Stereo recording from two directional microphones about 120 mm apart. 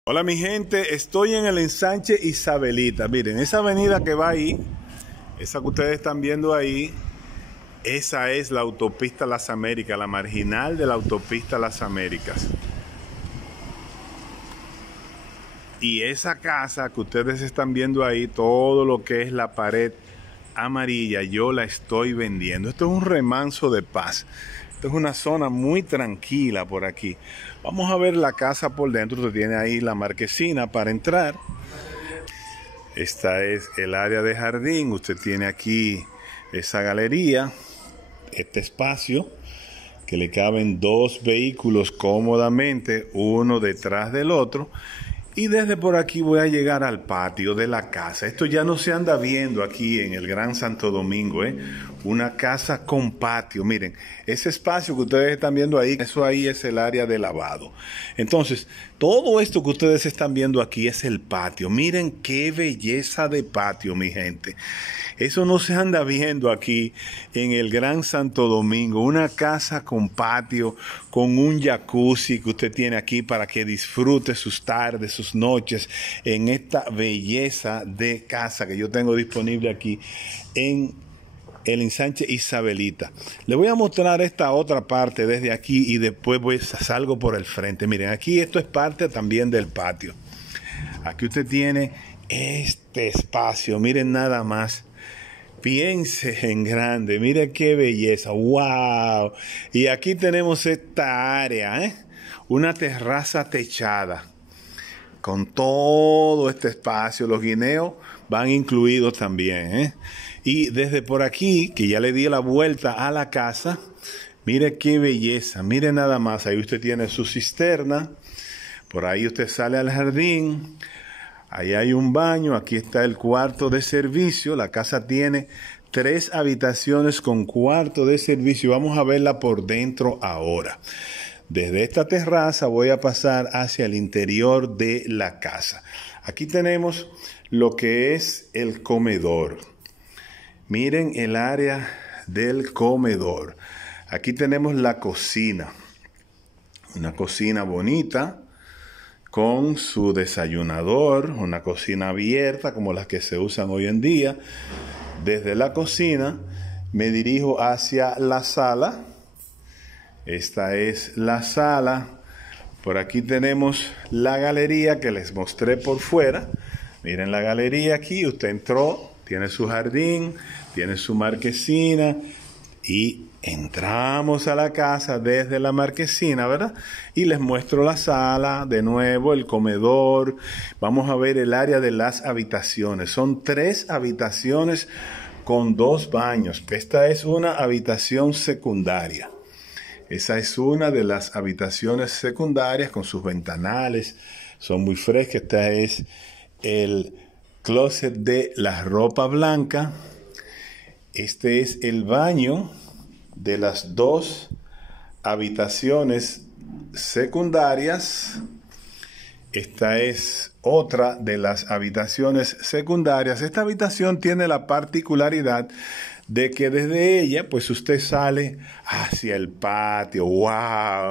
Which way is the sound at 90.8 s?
40° right (ahead or behind).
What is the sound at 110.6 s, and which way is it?
A man's voice, 65° right (ahead or behind).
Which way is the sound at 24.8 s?
20° right (ahead or behind).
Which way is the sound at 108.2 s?
50° right (ahead or behind).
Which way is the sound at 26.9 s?
50° right (ahead or behind).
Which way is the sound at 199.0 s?
45° right (ahead or behind).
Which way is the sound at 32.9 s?
25° right (ahead or behind).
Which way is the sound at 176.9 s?
40° right (ahead or behind).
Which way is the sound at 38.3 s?
90° right.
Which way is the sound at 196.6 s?
50° right (ahead or behind).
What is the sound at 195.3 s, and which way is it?
Speech, 60° right (ahead or behind).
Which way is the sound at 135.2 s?
35° right (ahead or behind).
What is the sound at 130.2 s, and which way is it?
A man's voice, 65° right (ahead or behind).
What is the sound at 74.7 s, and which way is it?
Speech, 55° right (ahead or behind).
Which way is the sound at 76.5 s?
50° right (ahead or behind).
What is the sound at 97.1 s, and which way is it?
Speech, 90° right.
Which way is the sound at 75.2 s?
90° right.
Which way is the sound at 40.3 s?
90° right.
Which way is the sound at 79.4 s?
90° right.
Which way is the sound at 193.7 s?
85° right.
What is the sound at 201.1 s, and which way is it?
Speech, 35° right (ahead or behind).